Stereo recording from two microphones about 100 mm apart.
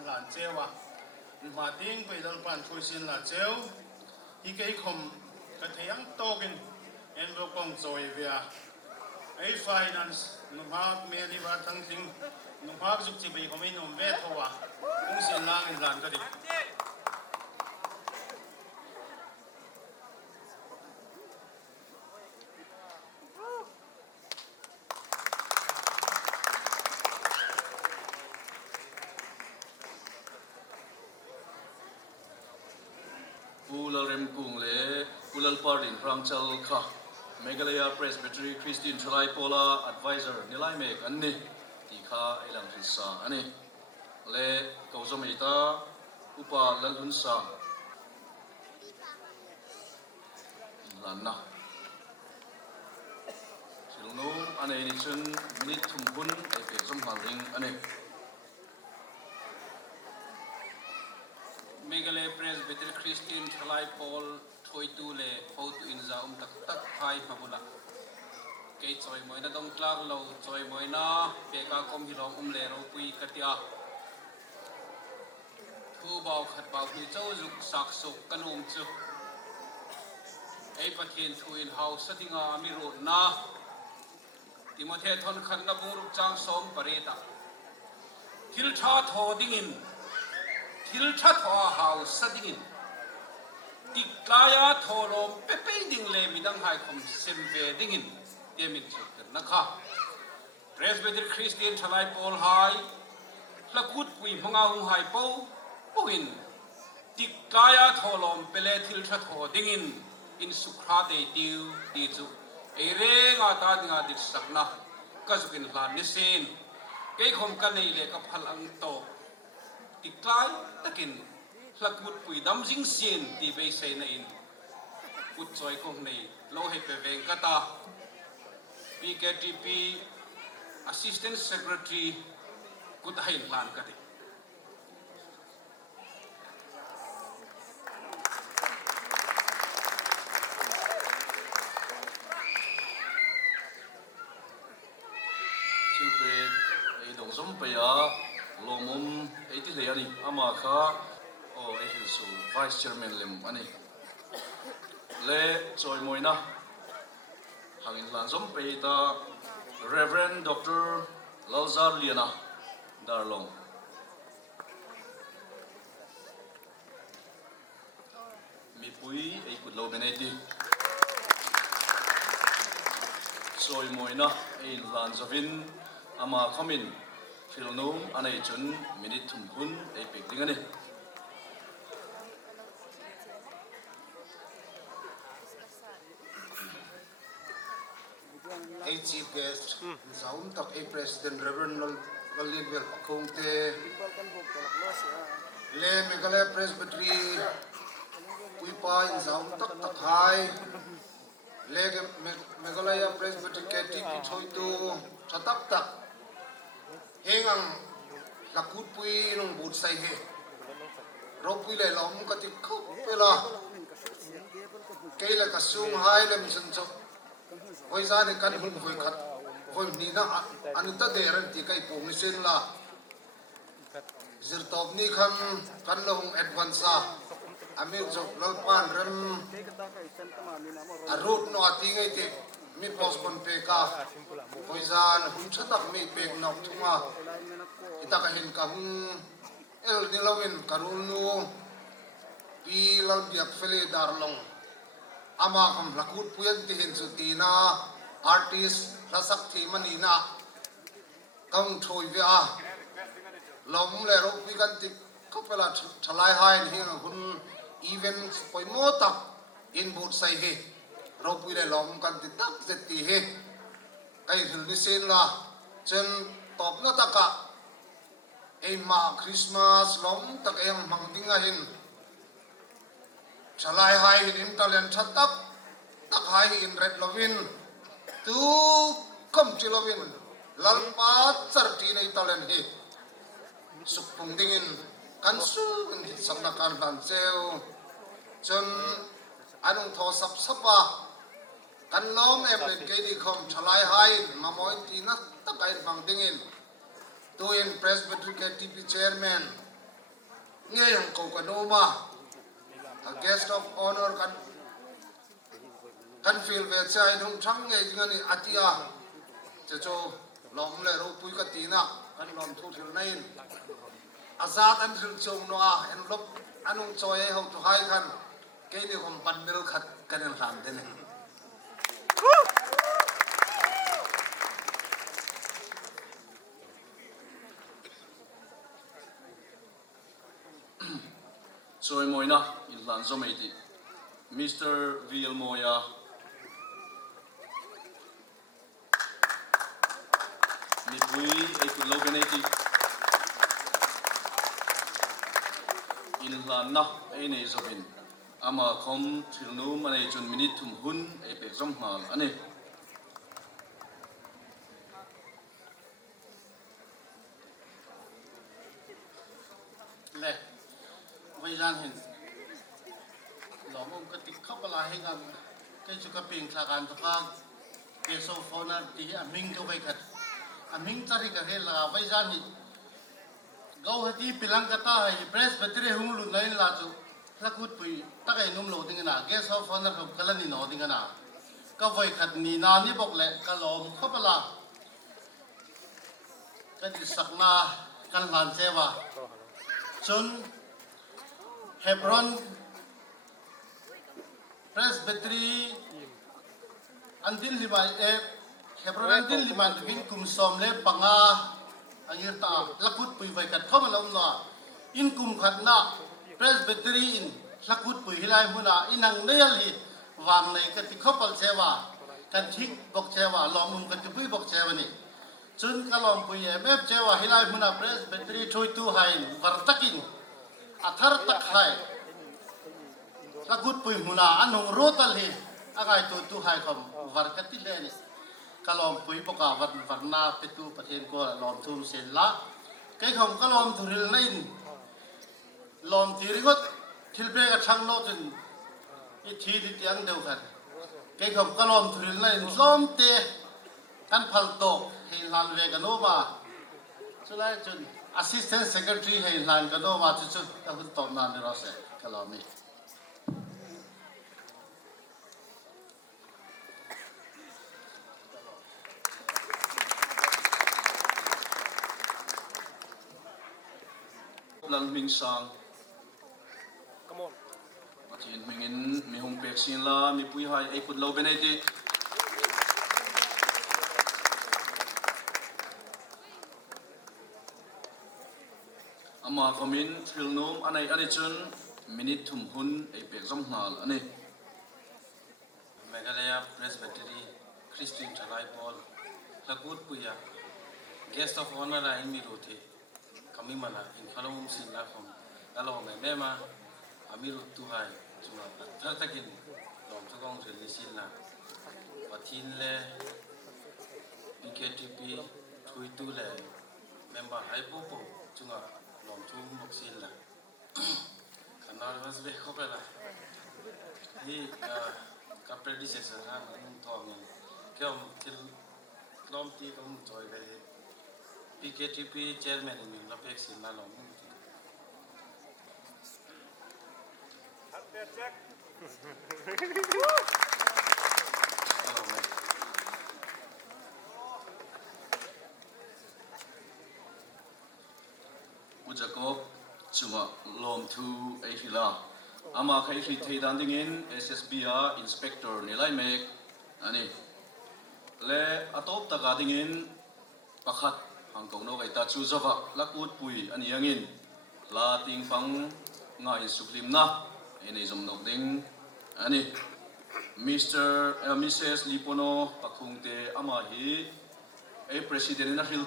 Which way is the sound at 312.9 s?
20° right (ahead or behind).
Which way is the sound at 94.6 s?
20° right (ahead or behind).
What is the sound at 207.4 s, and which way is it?
A man's voice, 15° right (ahead or behind).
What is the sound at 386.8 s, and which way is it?
A man's voice, 20° right (ahead or behind).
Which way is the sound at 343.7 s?
20° left (ahead or behind).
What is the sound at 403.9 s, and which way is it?
A man's voice, 20° right (ahead or behind).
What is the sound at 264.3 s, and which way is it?
A man's voice, 20° right (ahead or behind).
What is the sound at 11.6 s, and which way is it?
A man's voice, 20° right (ahead or behind).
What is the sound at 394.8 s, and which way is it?
A man's voice, 20° right (ahead or behind).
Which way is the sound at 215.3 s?
20° right (ahead or behind).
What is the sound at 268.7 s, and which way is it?
A man's voice, 20° right (ahead or behind).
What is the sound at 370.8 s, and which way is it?
A man's voice, 20° right (ahead or behind).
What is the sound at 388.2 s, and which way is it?
A man's voice, 20° right (ahead or behind).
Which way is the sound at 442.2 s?
20° right (ahead or behind).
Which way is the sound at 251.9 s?
20° right (ahead or behind).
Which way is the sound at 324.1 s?
30° left (ahead or behind).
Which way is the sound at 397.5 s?
20° right (ahead or behind).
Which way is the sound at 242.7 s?
20° right (ahead or behind).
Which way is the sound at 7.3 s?
20° right (ahead or behind).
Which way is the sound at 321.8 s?
5° right (ahead or behind).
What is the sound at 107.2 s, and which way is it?
A man's voice, 20° right (ahead or behind).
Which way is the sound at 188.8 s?
20° right (ahead or behind).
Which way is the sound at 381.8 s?
20° right (ahead or behind).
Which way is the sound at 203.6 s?
20° right (ahead or behind).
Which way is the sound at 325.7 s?
50° right (ahead or behind).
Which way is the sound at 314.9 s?
20° right (ahead or behind).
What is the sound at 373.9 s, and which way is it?
A man's voice, 20° right (ahead or behind).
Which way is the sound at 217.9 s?
15° right (ahead or behind).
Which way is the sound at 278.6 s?
75° left (ahead or behind).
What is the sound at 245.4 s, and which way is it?
A man's voice, 20° right (ahead or behind).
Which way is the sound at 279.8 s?
20° right (ahead or behind).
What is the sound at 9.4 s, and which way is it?
A man's voice, 20° right (ahead or behind).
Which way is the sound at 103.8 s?
20° right (ahead or behind).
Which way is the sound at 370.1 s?
30° right (ahead or behind).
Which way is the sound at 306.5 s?
20° right (ahead or behind).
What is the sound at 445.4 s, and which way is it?
A man's voice, 20° right (ahead or behind).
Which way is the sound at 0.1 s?
20° right (ahead or behind).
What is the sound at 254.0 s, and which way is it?
A man's voice, 20° right (ahead or behind).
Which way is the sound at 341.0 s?
30° left (ahead or behind).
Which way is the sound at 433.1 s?
20° right (ahead or behind).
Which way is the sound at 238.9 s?
20° right (ahead or behind).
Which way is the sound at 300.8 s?
20° right (ahead or behind).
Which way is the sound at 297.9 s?
20° right (ahead or behind).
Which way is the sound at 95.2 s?
20° right (ahead or behind).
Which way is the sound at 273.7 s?
20° right (ahead or behind).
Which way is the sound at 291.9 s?
20° right (ahead or behind).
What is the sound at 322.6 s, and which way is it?
Applause, 15° right (ahead or behind).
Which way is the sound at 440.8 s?
20° right (ahead or behind).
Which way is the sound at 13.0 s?
20° right (ahead or behind).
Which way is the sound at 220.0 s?
20° right (ahead or behind).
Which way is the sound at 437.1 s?
20° right (ahead or behind).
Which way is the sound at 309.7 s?
20° right (ahead or behind).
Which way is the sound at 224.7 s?
20° right (ahead or behind).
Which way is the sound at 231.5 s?
20° right (ahead or behind).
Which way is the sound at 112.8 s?
20° right (ahead or behind).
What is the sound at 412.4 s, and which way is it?
A man's voice, 20° right (ahead or behind).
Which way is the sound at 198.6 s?
20° right (ahead or behind).